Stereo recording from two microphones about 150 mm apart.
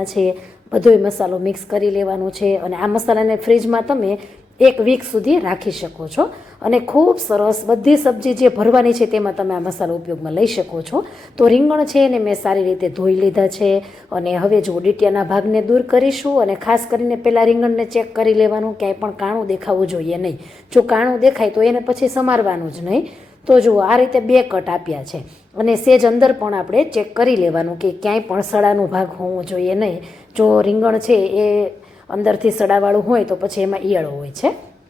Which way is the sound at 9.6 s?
5° left (ahead or behind).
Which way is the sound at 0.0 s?
Centre (ahead or behind).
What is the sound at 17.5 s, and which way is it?
A woman's voice, centre (ahead or behind).